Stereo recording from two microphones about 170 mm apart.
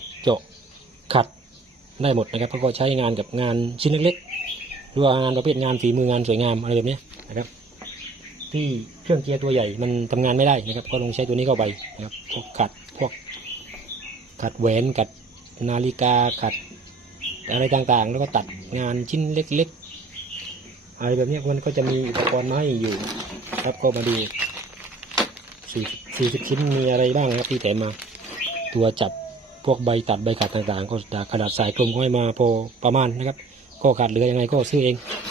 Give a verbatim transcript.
เจาะขัดได้หมดนะครับเพราะก็ใช้งานกับงานชิ้นเล็กๆหรือว่างานประเภทงานฝีมืองานสวยงามอะไรแบบนี้นะครับที่เครื่องเจียร์ตัวใหญ่มันทำงานไม่ได้นะครับก็ลองใช้ตัวนี้เข้าไปนะครับพวกขัดพวกขัดแหวนขัดนาฬิกาขัดอะไรต่างๆแล้วก็ตัดงานชิ้นเล็กๆอะไรแบบนี้มันก็จะมีอุปกรณ์มาให้อยู่ครับก็มาดูสี่สี่สิบชิ้นมีอะไรบ้างครับที่แถมมาตัวจับพวกใบตัดใบขัดต่างๆก็ขนาดสายกลมก็ให้มาพอประมาณนะครับก็ขาดเหลือยังไงก็ซื้อเอง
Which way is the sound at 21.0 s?
50° right (ahead or behind).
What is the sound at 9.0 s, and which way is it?
Speech, 35° right (ahead or behind).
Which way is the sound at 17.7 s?
45° right (ahead or behind).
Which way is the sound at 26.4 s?
50° right (ahead or behind).